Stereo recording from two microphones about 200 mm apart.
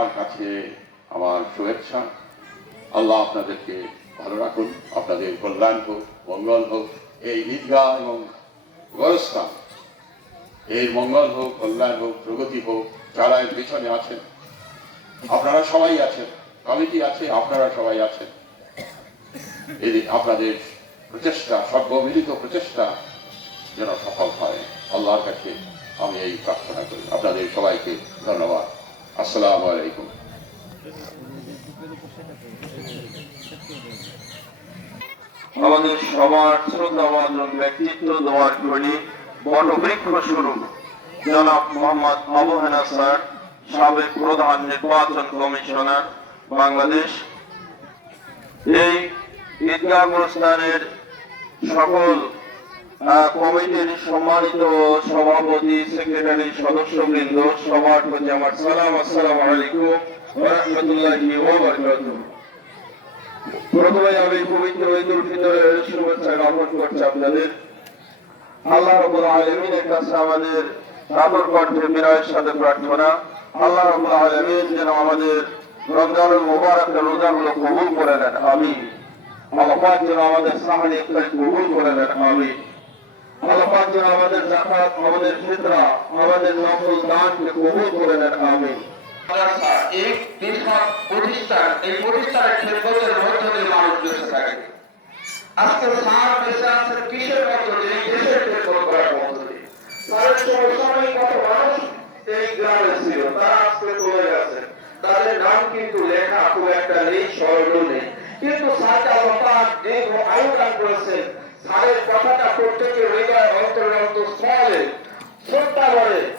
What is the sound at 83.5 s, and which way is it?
Speech, 65° right (ahead or behind).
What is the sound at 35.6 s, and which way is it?
A man's voice, 30° right (ahead or behind).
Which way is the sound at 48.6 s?
10° left (ahead or behind).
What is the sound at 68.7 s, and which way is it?
A man's voice, 40° right (ahead or behind).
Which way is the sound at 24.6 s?
30° left (ahead or behind).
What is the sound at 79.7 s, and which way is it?
A man's voice, 30° right (ahead or behind).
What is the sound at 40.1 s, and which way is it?
A man's voice, 10° left (ahead or behind).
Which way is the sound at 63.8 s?
65° right (ahead or behind).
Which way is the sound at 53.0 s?
15° right (ahead or behind).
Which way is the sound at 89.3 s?
55° right (ahead or behind).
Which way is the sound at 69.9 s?
20° right (ahead or behind).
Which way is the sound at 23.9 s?
30° left (ahead or behind).